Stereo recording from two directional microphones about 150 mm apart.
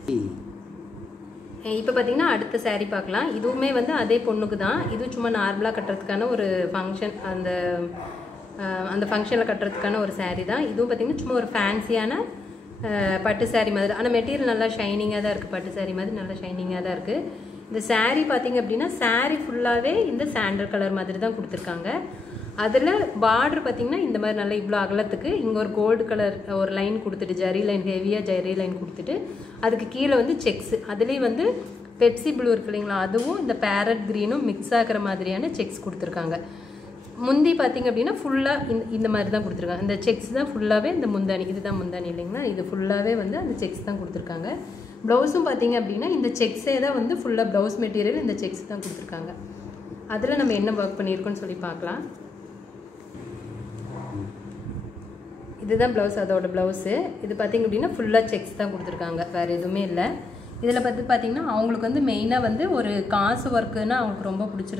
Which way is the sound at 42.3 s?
20° left (ahead or behind).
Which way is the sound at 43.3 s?
20° left (ahead or behind).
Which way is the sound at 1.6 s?
5° left (ahead or behind).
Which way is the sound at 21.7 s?
5° left (ahead or behind).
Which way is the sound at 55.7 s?
10° left (ahead or behind).